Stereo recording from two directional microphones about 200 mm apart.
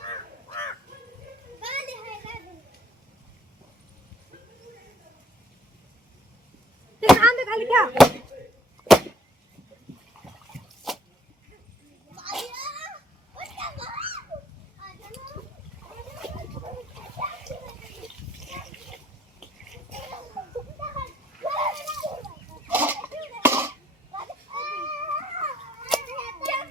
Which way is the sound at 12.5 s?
25° right (ahead or behind).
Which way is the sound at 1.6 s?
30° right (ahead or behind).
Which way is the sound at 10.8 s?
Centre (ahead or behind).